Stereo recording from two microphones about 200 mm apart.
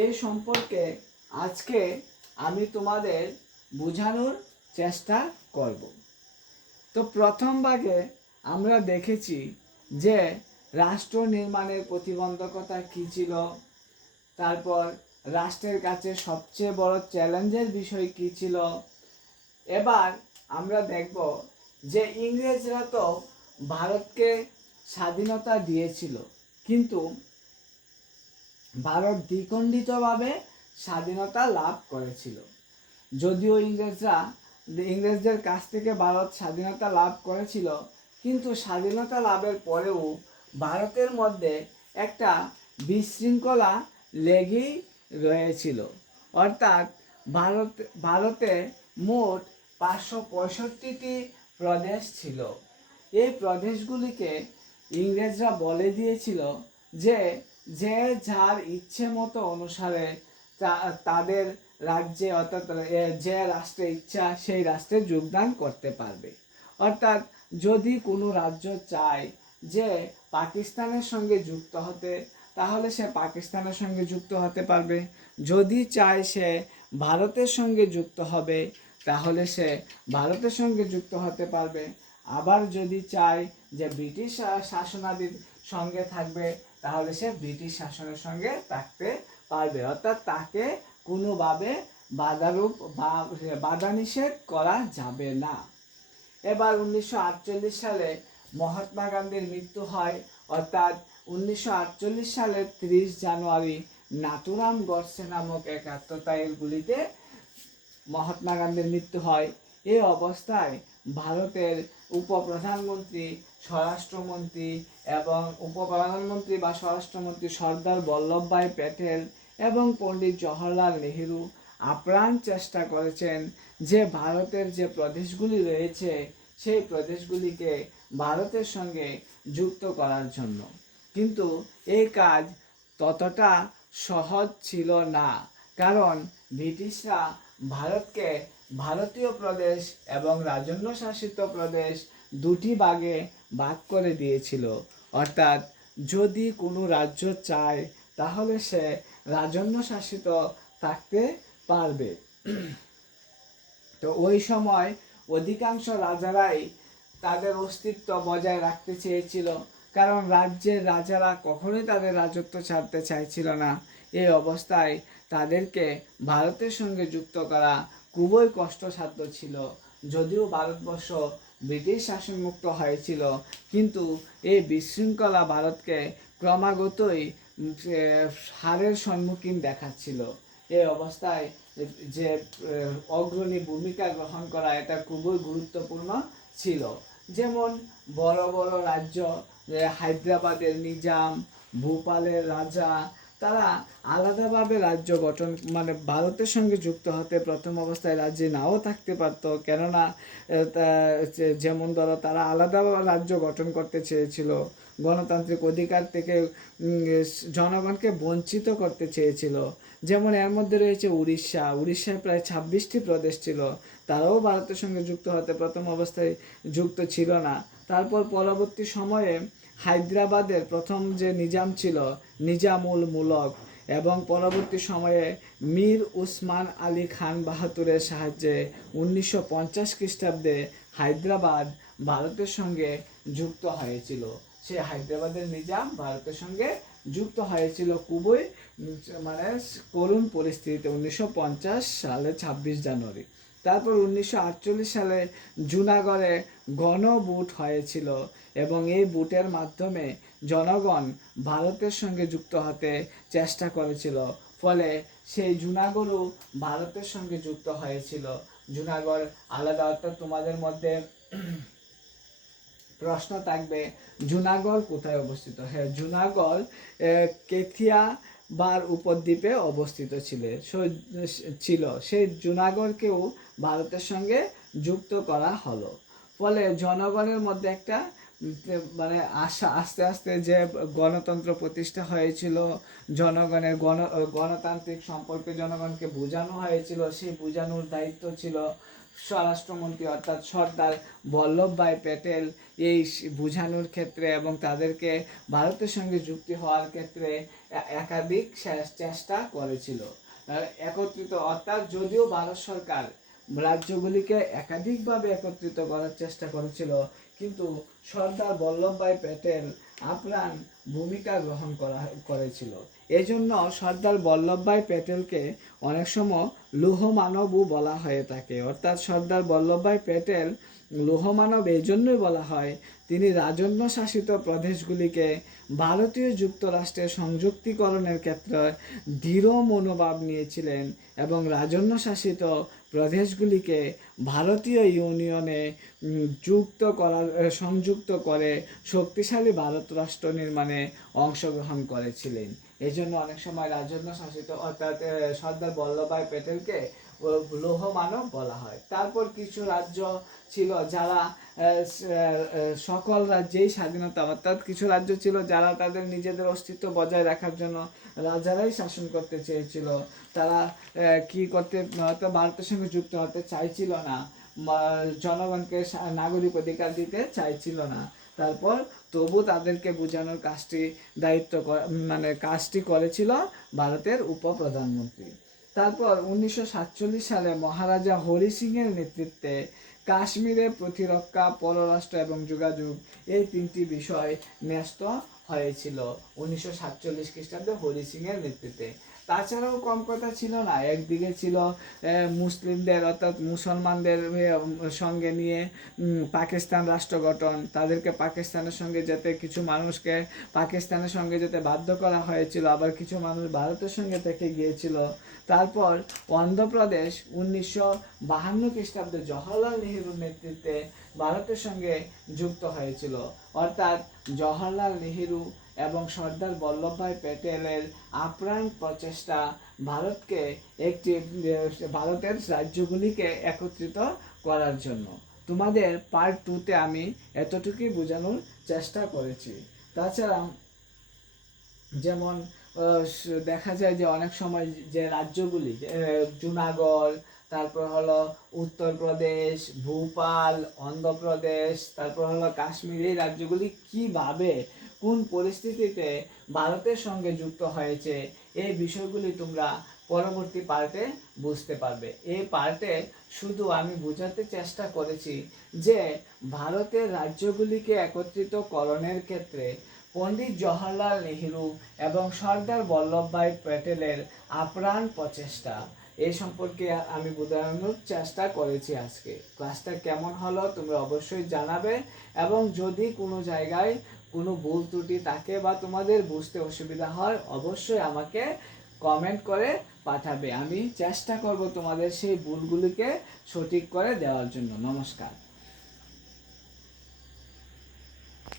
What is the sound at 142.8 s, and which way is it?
Speech, 30° left (ahead or behind).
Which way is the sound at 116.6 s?
25° left (ahead or behind).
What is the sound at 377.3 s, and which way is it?
Speech, 60° left (ahead or behind).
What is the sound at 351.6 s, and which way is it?
Speech, 30° left (ahead or behind).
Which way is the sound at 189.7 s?
35° left (ahead or behind).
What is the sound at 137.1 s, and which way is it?
Speech, 30° left (ahead or behind).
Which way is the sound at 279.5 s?
60° left (ahead or behind).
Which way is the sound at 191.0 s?
55° left (ahead or behind).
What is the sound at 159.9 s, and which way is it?
Speech, 45° left (ahead or behind).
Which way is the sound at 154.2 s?
50° left (ahead or behind).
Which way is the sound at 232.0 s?
60° left (ahead or behind).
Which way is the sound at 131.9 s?
60° left (ahead or behind).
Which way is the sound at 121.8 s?
60° left (ahead or behind).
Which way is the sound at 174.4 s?
60° left (ahead or behind).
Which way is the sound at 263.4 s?
30° left (ahead or behind).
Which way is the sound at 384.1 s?
50° left (ahead or behind).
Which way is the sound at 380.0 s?
50° left (ahead or behind).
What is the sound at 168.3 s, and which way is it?
Speech, 45° left (ahead or behind).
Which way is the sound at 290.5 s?
45° left (ahead or behind).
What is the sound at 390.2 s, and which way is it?
Speech, 35° left (ahead or behind).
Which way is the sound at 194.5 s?
50° left (ahead or behind).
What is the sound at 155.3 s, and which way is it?
Speech, 35° left (ahead or behind).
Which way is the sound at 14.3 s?
25° left (ahead or behind).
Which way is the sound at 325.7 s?
45° left (ahead or behind).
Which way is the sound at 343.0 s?
40° left (ahead or behind).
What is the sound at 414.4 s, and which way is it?
Speech, 20° left (ahead or behind).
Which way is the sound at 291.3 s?
55° left (ahead or behind).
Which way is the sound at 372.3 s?
45° left (ahead or behind).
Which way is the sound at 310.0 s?
40° left (ahead or behind).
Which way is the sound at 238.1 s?
35° left (ahead or behind).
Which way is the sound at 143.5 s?
55° left (ahead or behind).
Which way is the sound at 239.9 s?
60° left (ahead or behind).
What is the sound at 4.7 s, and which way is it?
Speech, 45° left (ahead or behind).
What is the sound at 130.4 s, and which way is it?
Speech, 50° left (ahead or behind).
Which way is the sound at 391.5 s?
50° left (ahead or behind).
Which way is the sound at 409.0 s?
35° left (ahead or behind).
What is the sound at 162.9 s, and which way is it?
Speech, 50° left (ahead or behind).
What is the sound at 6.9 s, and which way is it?
Speech, 55° left (ahead or behind).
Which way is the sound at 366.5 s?
45° left (ahead or behind).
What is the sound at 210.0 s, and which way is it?
Speech, 40° left (ahead or behind).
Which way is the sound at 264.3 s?
50° left (ahead or behind).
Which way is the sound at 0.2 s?
30° right (ahead or behind).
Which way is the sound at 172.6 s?
45° left (ahead or behind).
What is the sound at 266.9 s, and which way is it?
Speech, 45° left (ahead or behind).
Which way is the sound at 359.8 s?
50° left (ahead or behind).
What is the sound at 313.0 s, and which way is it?
Speech, 40° left (ahead or behind).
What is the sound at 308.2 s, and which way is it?
Speech, 50° left (ahead or behind).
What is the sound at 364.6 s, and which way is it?
Speech, 30° left (ahead or behind).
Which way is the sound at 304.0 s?
55° left (ahead or behind).